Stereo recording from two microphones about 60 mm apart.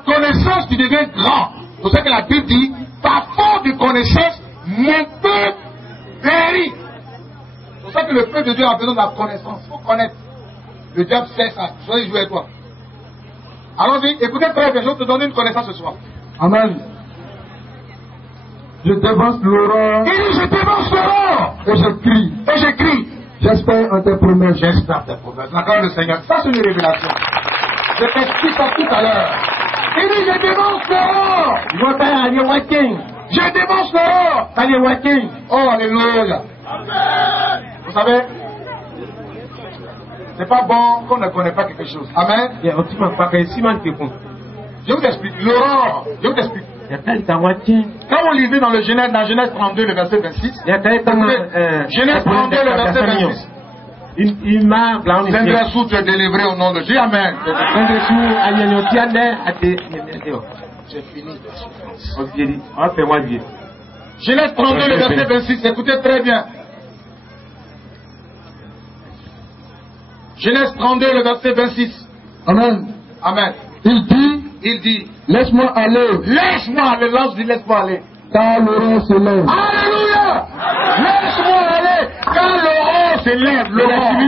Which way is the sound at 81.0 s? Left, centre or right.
Centre.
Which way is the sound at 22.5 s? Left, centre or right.
Left.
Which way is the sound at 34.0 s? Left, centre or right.
Centre.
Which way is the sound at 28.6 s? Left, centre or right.
Right.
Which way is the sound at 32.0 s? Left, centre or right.
Centre.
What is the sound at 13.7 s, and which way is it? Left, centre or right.
A man's voice, centre.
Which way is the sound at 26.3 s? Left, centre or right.
Left.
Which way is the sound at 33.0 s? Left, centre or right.
Left.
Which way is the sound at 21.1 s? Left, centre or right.
Centre.